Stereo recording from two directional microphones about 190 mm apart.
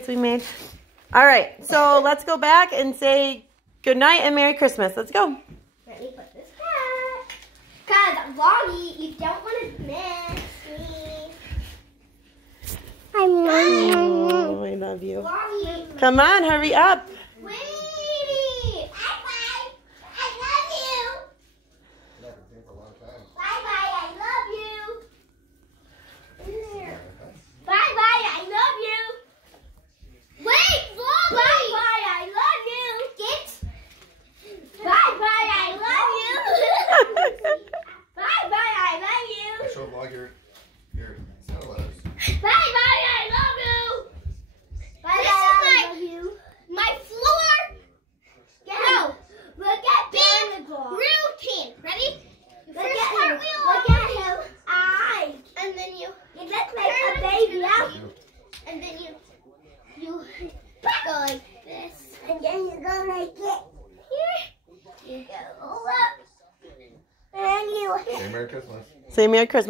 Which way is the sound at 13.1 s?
15° right (ahead or behind).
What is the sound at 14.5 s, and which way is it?
A woman's voice, 35° left (ahead or behind).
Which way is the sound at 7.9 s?
20° left (ahead or behind).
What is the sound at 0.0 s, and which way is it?
A woman's voice, 10° left (ahead or behind).